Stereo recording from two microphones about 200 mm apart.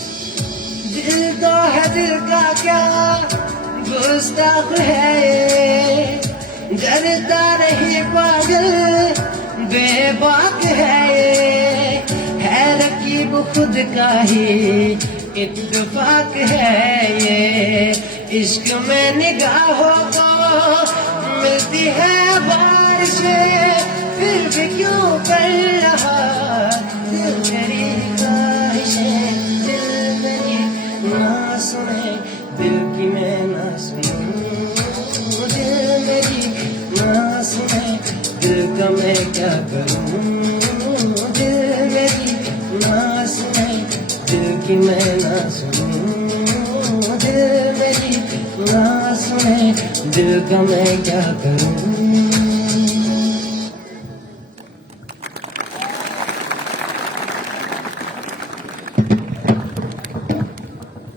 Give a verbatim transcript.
दिल का है दिल का क्या गुस्ताख है ये, डरता नहीं पागल बेबाक है ये, है रकीब खुद का ही इत्तेफाक है ये, इश्क में निगाहों को मिलती है बारिशें, फिर भी क्यों कर रहा दिल तेरी ख्वाहिशें, दिल मेरी ना सुने दिल की मैं ना सुनूं, दिल मेरी ना सुने दिल का मैं क्या करूं, दिल मेरी ना सुने दिल की मैं ना सुनूं, दिल मेरी ना सुने दिल का मैं क्या करूं।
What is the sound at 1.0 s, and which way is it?
Music, 45° right (ahead or behind).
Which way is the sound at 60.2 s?
55° left (ahead or behind).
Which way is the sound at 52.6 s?
45° right (ahead or behind).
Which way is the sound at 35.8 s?
45° right (ahead or behind).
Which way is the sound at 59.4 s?
45° right (ahead or behind).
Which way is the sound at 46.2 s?
45° right (ahead or behind).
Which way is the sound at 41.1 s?
45° right (ahead or behind).